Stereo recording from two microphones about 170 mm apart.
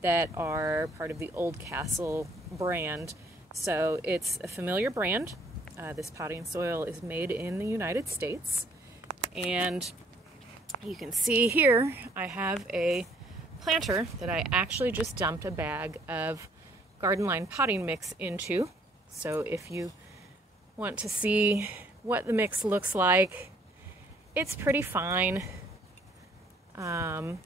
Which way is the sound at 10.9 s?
Centre (ahead or behind).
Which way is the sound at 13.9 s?
15° right (ahead or behind).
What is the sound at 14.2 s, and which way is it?
Speech, 5° right (ahead or behind).